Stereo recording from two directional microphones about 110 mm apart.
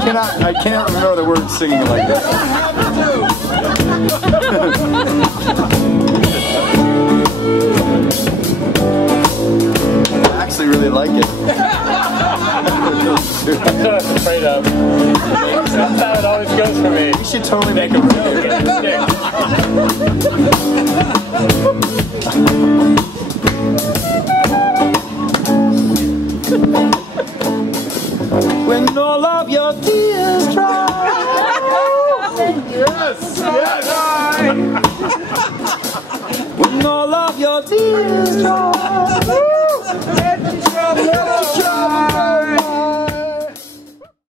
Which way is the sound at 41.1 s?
25° left (ahead or behind).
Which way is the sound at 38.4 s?
55° left (ahead or behind).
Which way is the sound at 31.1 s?
50° left (ahead or behind).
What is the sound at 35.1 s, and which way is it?
Music, 50° left (ahead or behind).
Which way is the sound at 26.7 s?
25° left (ahead or behind).